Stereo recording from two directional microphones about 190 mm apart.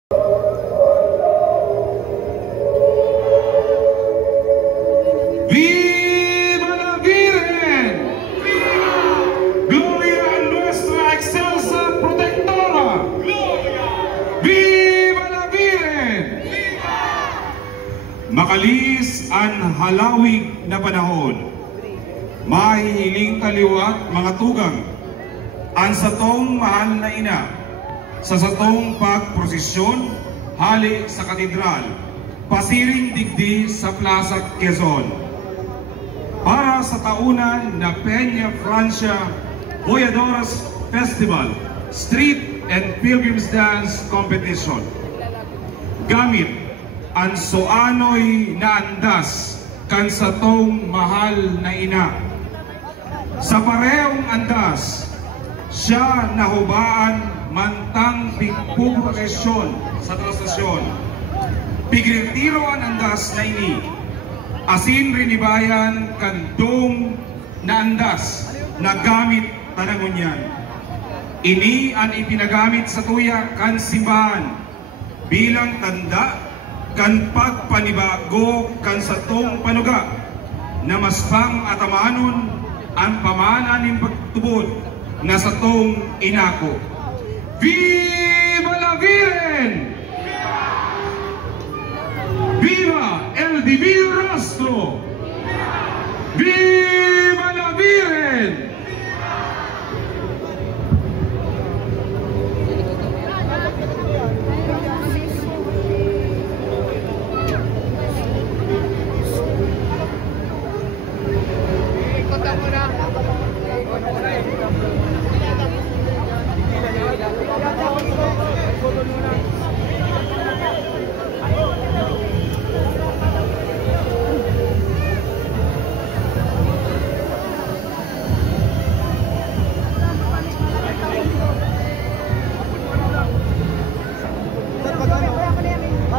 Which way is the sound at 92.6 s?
60° left (ahead or behind).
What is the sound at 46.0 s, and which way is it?
A man's voice, 55° left (ahead or behind).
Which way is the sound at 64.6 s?
55° left (ahead or behind).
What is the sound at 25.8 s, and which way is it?
A woman's voice, 55° left (ahead or behind).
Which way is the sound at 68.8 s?
55° left (ahead or behind).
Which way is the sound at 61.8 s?
55° left (ahead or behind).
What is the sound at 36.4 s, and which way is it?
A woman's voice, 55° left (ahead or behind).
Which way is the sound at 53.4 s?
55° left (ahead or behind).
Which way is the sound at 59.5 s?
65° left (ahead or behind).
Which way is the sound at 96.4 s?
60° left (ahead or behind).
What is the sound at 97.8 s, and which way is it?
A man's voice, 60° left (ahead or behind).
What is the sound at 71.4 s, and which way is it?
A man's voice, 55° left (ahead or behind).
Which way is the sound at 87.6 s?
55° left (ahead or behind).